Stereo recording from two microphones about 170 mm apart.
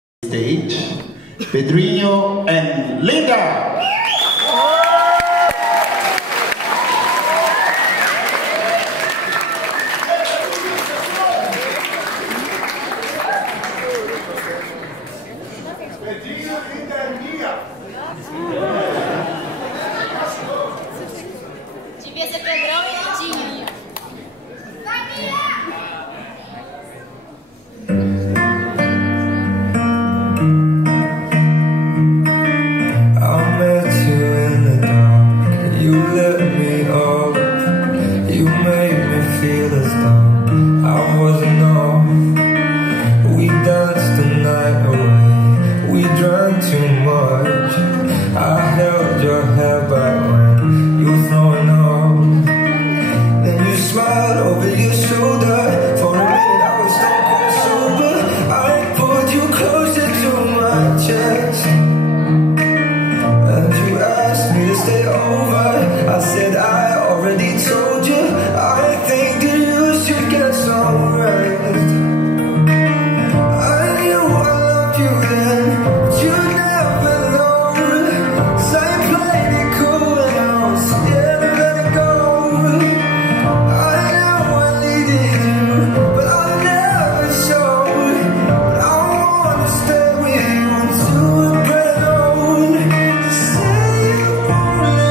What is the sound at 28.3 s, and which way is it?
Music, 50° right (ahead or behind).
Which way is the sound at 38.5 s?
50° right (ahead or behind).